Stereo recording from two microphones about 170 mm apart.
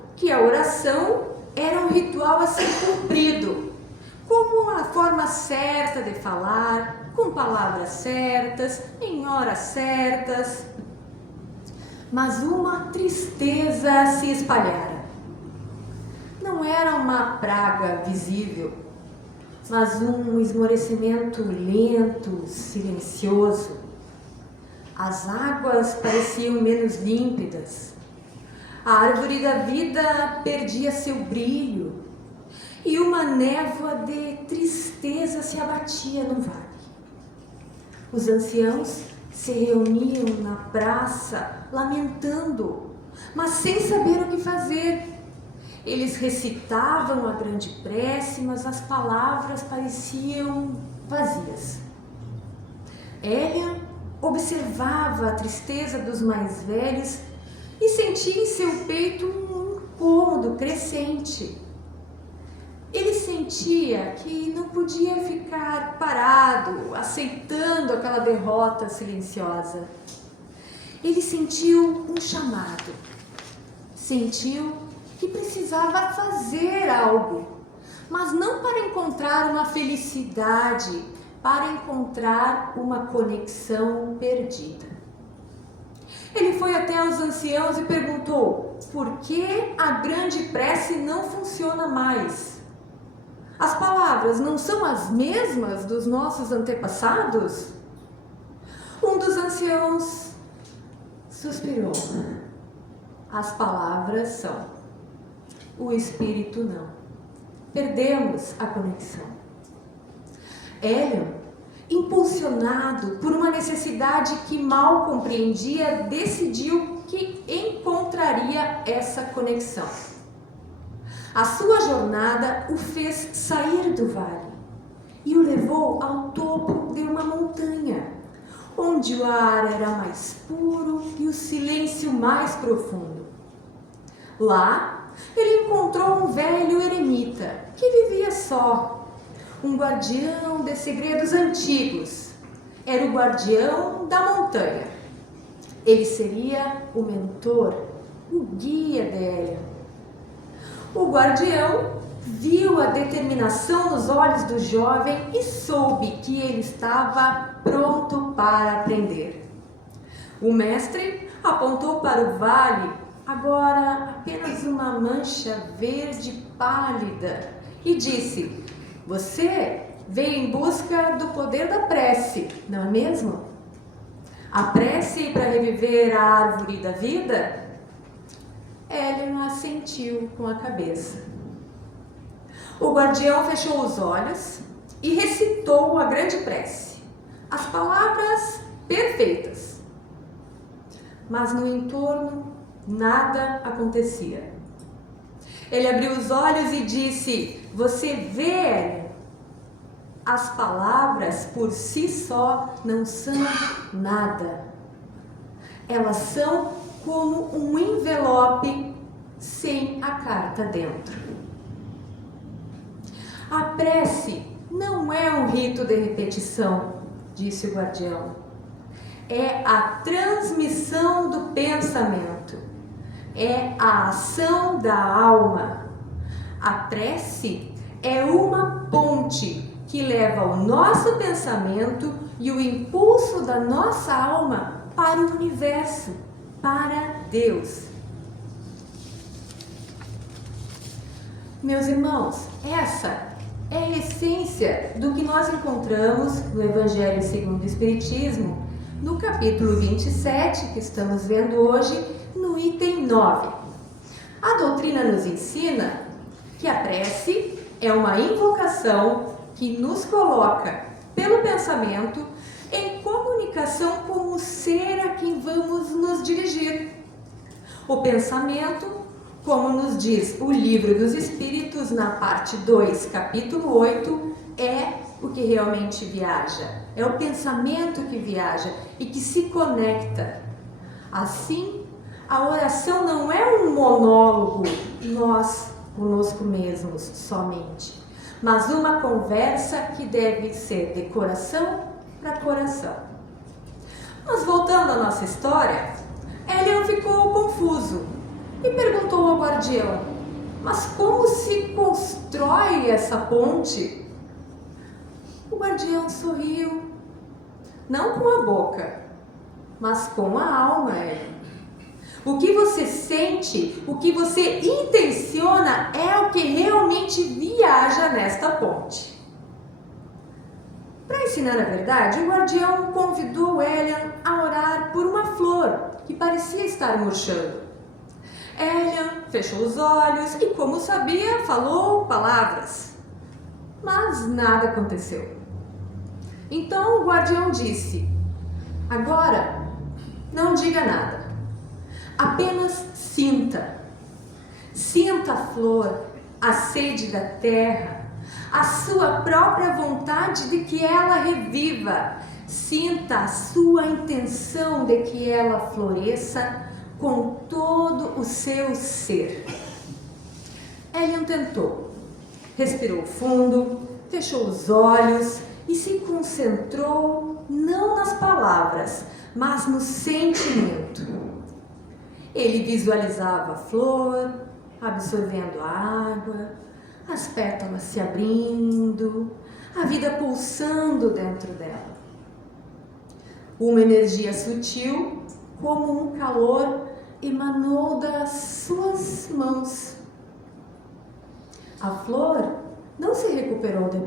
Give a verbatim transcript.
que a oração era um ritual a ser cumprido, como a forma certa de falar, com palavras certas, em horas certas. Mas uma tristeza se espalhara. Não era uma praga visível, mas um esmorecimento lento, silencioso. As águas pareciam menos límpidas. A árvore da vida perdia seu brilho e uma névoa de tristeza se abatia no vale. Os anciãos se reuniam na praça, lamentando, mas sem saber o que fazer. Eles recitavam a grande prece, mas as palavras pareciam vazias. Elian observava a tristeza dos mais velhos e sentia em seu peito um incômodo crescente. Ele sentia que não podia ficar parado, aceitando aquela derrota silenciosa. Ele sentiu um chamado, sentiu que precisava fazer algo, mas não para encontrar uma felicidade, para encontrar uma conexão perdida. Ele foi até os anciãos e perguntou por que a grande prece não funciona mais. As palavras não são as mesmas dos nossos antepassados? Um dos anciãos suspirou. As palavras são, o espírito não. Perdemos a conexão. Elian, impulsionado por uma necessidade que mal compreendia, decidiu que encontraria essa conexão. A sua jornada o fez sair do vale e o levou ao topo de uma montanha, onde o ar era mais puro e o silêncio mais profundo. Lá, ele encontrou um velho eremita que vivia só, um guardião de segredos antigos. Era o guardião da montanha. Ele seria o mentor, o guia dela. O guardião viu a determinação nos olhos do jovem e soube que ele estava pronto para aprender. O mestre apontou para o vale, agora apenas uma mancha verde pálida, e disse: você veio em busca do poder da prece, não é mesmo? A prece para reviver a árvore da vida? Elian assentiu com a cabeça. O guardião fechou os olhos e recitou a grande prece, as palavras perfeitas. Mas no entorno nada acontecia. Ele abriu os olhos e disse: você vê, Elian? As palavras por si só não são nada. Elas são como um envelope sem a carta dentro. A prece não é um rito de repetição, disse o guardião. É a transmissão do pensamento. É a ação da alma. A prece é uma ponte que leva o nosso pensamento e o impulso da nossa alma para o universo, para Deus. Meus irmãos, essa é a essência do que nós encontramos no Evangelho segundo o Espiritismo, no capítulo vinte e sete, que estamos vendo hoje, no item nove. A doutrina nos ensina que a prece é uma invocação que nos coloca, pelo pensamento, em comunicação com o ser a quem vamos nos dirigir. O pensamento, como nos diz o Livro dos Espíritos, na parte dois, capítulo oito, é o que realmente viaja. É o pensamento que viaja e que se conecta. Assim, a oração não é um monólogo, nós conosco mesmos somente, mas uma conversa que deve ser de coração para coração. Mas voltando à nossa história, Hélion ficou confuso e perguntou ao guardião: mas como se constrói essa ponte? O guardião sorriu, não com a boca, mas com a alma, Hélion. O que você sente, o que você intenciona é o que realmente viaja nesta ponte. Para ensinar a verdade, o guardião convidou Hélion a orar por uma flor que parecia estar murchando. Hélion fechou os olhos e, como sabia, falou palavras. Mas nada aconteceu. Então o guardião disse: agora não diga nada. Apenas sinta. Sinta a flor, a sede da terra, a sua própria vontade de que ela reviva. Sinta a sua intenção de que ela floresça com todo o seu ser. Hélion tentou. Respirou fundo, fechou os olhos e se concentrou não nas palavras, mas no sentimento. Ele visualizava a flor, absorvendo a água, as pétalas se abrindo, a vida pulsando dentro dela. Uma energia sutil, como um calor, emanou das suas mãos. A flor não se recuperou depois.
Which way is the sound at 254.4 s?
20° left (ahead or behind).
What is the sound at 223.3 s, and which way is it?
A woman's voice, 20° left (ahead or behind).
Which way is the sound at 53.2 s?
20° left (ahead or behind).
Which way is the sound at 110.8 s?
20° left (ahead or behind).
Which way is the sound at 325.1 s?
20° left (ahead or behind).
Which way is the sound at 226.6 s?
20° left (ahead or behind).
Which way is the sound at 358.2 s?
20° left (ahead or behind).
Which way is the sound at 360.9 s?
20° left (ahead or behind).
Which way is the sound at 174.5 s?
20° left (ahead or behind).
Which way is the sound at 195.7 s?
20° left (ahead or behind).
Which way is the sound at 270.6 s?
20° left (ahead or behind).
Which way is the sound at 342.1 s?
20° left (ahead or behind).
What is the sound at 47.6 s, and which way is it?
A woman's voice, 20° left (ahead or behind).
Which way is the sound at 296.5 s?
20° left (ahead or behind).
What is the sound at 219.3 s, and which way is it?
A woman's voice, 20° left (ahead or behind).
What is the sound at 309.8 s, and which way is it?
A woman's voice, 20° left (ahead or behind).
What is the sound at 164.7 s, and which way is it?
A woman's voice, 20° left (ahead or behind).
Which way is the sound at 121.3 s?
20° left (ahead or behind).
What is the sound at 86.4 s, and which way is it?
A woman's voice, 20° left (ahead or behind).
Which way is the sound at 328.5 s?
20° left (ahead or behind).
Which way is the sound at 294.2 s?
20° left (ahead or behind).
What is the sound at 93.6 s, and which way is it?
A woman's voice, 20° left (ahead or behind).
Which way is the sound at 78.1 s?
20° left (ahead or behind).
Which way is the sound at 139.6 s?
20° left (ahead or behind).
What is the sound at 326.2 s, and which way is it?
A woman's voice, 20° left (ahead or behind).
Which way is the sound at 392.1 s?
20° left (ahead or behind).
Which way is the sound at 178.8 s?
20° left (ahead or behind).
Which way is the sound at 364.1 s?
20° left (ahead or behind).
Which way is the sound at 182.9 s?
20° left (ahead or behind).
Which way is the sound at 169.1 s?
20° left (ahead or behind).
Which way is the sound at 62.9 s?
20° left (ahead or behind).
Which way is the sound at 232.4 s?
20° left (ahead or behind).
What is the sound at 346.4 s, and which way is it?
A woman's voice, 20° left (ahead or behind).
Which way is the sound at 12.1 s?
20° left (ahead or behind).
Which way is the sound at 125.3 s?
20° left (ahead or behind).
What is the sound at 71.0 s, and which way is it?
A woman's voice, 20° left (ahead or behind).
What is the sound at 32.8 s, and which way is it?
A woman's voice, 20° left (ahead or behind).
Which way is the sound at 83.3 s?
20° left (ahead or behind).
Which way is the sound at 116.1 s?
20° left (ahead or behind).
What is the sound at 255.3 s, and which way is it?
A woman's voice, 20° left (ahead or behind).